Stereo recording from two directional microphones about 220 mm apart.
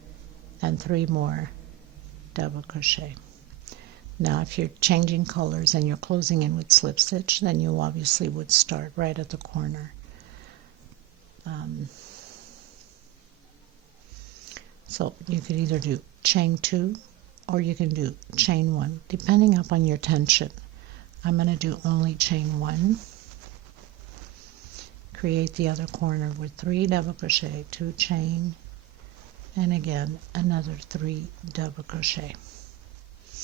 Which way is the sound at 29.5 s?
45° right (ahead or behind).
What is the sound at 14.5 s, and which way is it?
Speech, 45° right (ahead or behind).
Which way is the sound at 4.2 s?
50° right (ahead or behind).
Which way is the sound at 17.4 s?
45° right (ahead or behind).